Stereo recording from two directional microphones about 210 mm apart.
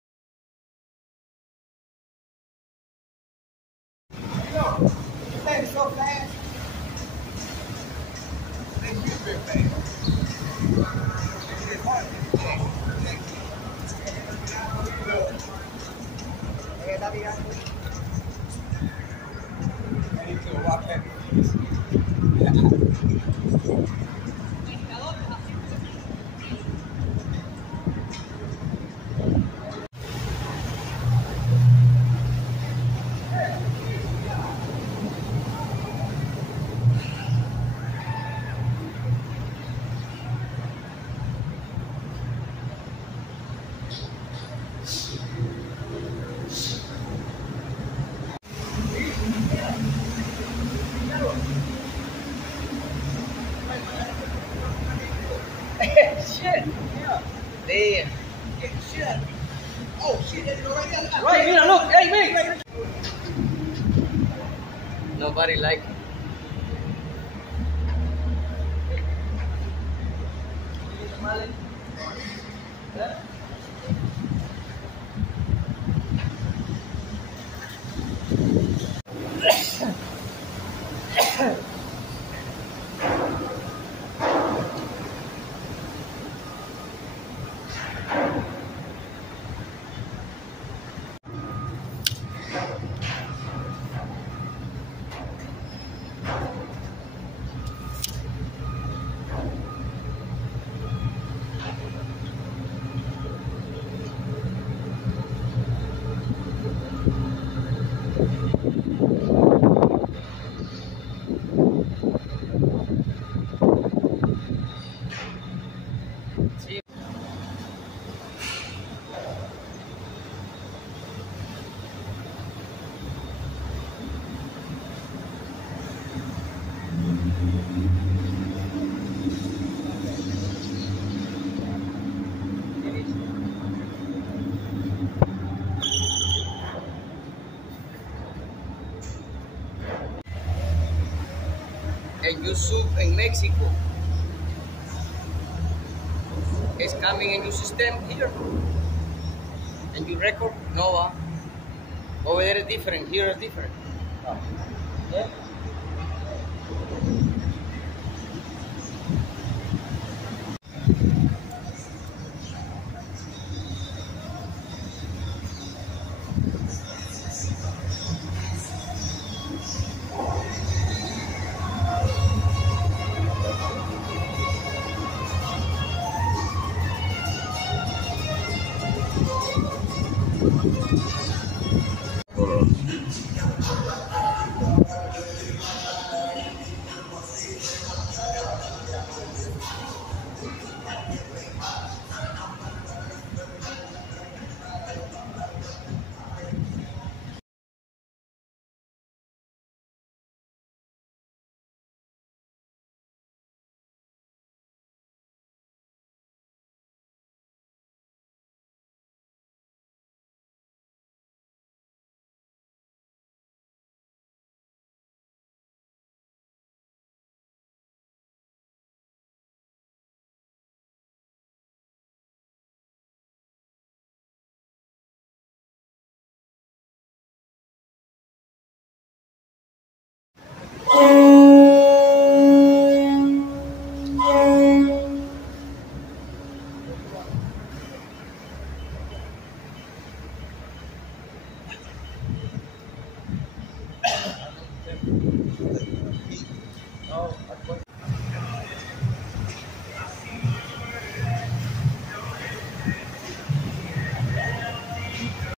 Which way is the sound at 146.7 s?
55° right (ahead or behind).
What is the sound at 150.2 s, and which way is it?
Speech, 45° right (ahead or behind).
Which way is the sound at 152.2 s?
35° right (ahead or behind).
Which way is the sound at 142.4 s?
55° right (ahead or behind).